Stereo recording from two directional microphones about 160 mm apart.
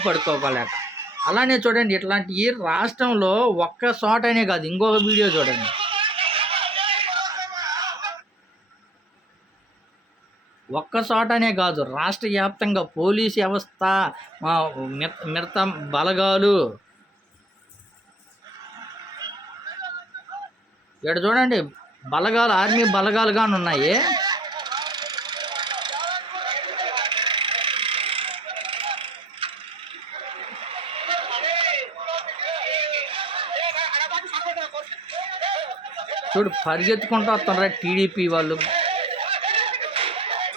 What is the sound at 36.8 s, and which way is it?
Speech, 35° right (ahead or behind).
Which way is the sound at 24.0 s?
25° right (ahead or behind).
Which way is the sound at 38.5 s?
35° right (ahead or behind).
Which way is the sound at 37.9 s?
Centre (ahead or behind).